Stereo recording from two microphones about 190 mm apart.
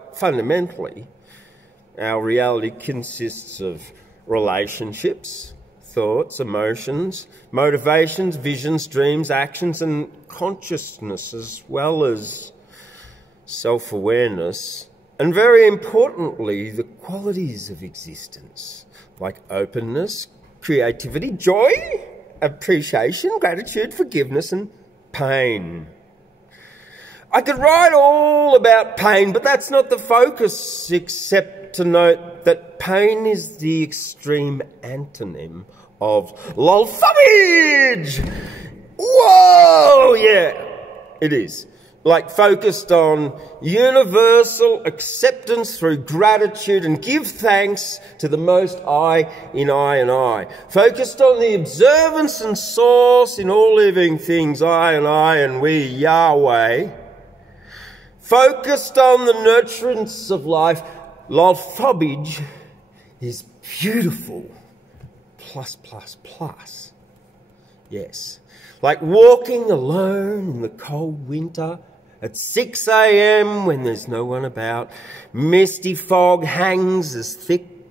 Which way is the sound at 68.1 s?
5° left (ahead or behind).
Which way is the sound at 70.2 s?
10° left (ahead or behind).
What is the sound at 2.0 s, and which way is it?
A man's voice, 10° left (ahead or behind).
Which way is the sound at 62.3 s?
75° right (ahead or behind).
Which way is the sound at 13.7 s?
5° left (ahead or behind).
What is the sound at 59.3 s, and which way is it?
A man's voice, 90° right.